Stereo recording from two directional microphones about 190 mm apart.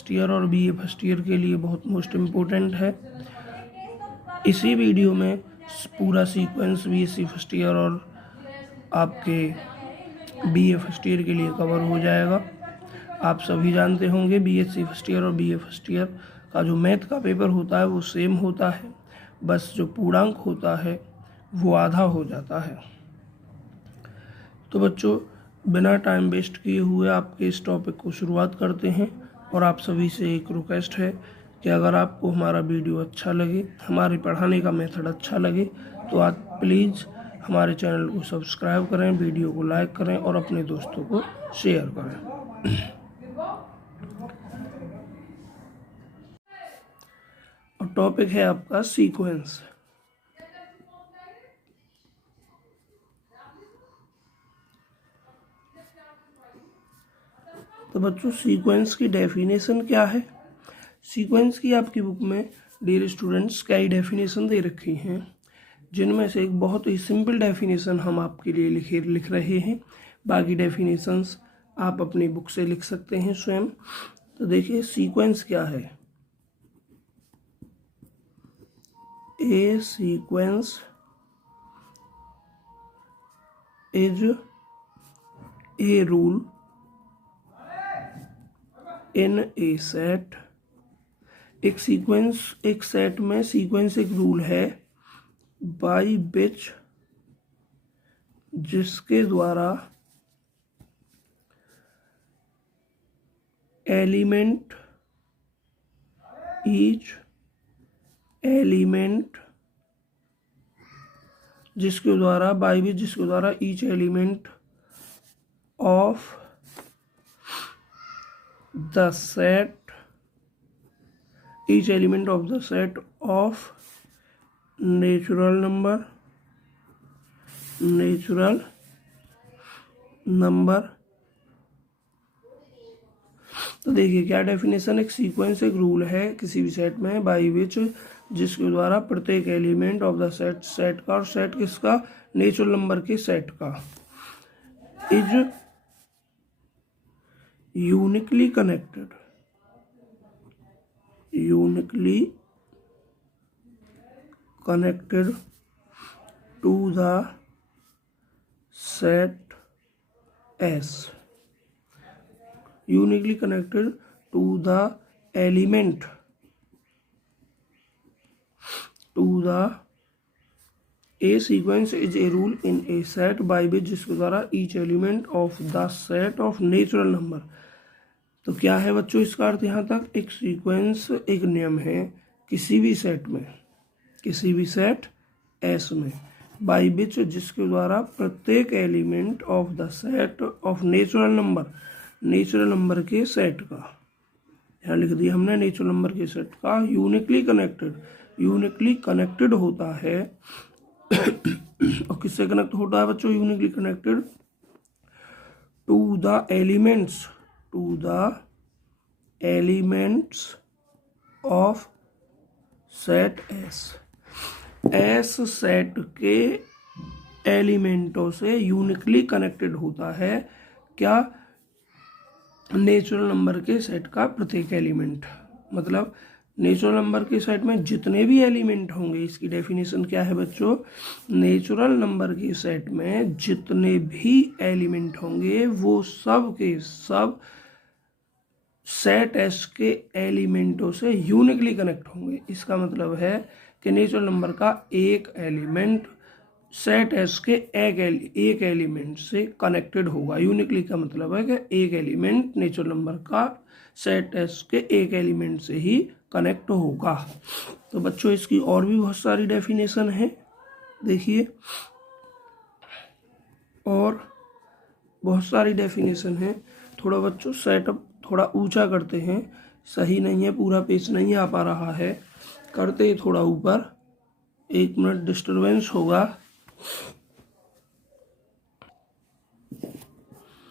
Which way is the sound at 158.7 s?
15° left (ahead or behind).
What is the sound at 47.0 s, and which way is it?
Speech, 10° left (ahead or behind).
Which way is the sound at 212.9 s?
15° left (ahead or behind).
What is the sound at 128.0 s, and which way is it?
Speech, 10° left (ahead or behind).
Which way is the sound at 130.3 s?
10° left (ahead or behind).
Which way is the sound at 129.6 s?
10° left (ahead or behind).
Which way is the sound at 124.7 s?
10° left (ahead or behind).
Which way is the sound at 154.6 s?
15° left (ahead or behind).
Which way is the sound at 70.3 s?
10° left (ahead or behind).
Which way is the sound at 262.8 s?
10° left (ahead or behind).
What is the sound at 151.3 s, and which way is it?
Speech, 15° left (ahead or behind).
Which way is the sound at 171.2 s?
10° left (ahead or behind).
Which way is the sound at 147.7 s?
10° left (ahead or behind).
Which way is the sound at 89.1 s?
10° left (ahead or behind).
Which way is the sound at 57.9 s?
10° left (ahead or behind).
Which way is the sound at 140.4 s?
15° left (ahead or behind).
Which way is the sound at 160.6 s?
15° left (ahead or behind).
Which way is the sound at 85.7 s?
10° left (ahead or behind).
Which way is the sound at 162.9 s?
10° left (ahead or behind).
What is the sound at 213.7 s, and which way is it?
Gasp, 15° left (ahead or behind).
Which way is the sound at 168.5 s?
10° left (ahead or behind).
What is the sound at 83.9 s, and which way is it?
Speech, 15° left (ahead or behind).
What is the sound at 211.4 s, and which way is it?
Speech, 15° left (ahead or behind).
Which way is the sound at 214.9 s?
15° left (ahead or behind).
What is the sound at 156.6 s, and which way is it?
Speech, 15° left (ahead or behind).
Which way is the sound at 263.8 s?
10° left (ahead or behind).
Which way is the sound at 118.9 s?
5° left (ahead or behind).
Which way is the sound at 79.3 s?
15° left (ahead or behind).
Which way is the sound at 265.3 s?
10° left (ahead or behind).